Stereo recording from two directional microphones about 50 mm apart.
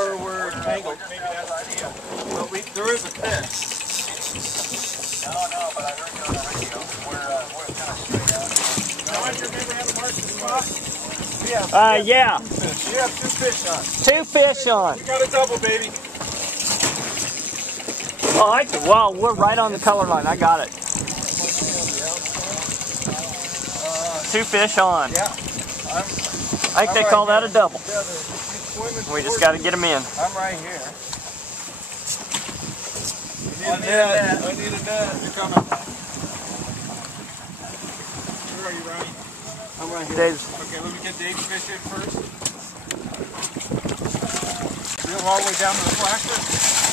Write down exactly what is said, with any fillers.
We're tangled. Maybe that's the idea. But we, there is a fence. No, no, but I heard you on the radio. We're, uh, we're kind of straight out. John, you remember how to mark the spot? We have, uh, we have yeah. Two fish. You have two fish on. Two fish on. You got a double, baby. Oh, I, well, we're right on the color line. I got it. Two fish on. Yeah. I'm, I think I'm they right call here. That a double. Yeah, we just got to get them in. I'm right here. I need a net. I need a net. You're coming. Where are you, Ronnie? I'm right here. Dave's. Okay, let me get Dave's fish in first. Reel all the way down to the flasher.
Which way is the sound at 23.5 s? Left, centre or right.
Centre.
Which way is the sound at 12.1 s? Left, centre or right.
Left.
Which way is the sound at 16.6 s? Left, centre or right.
Right.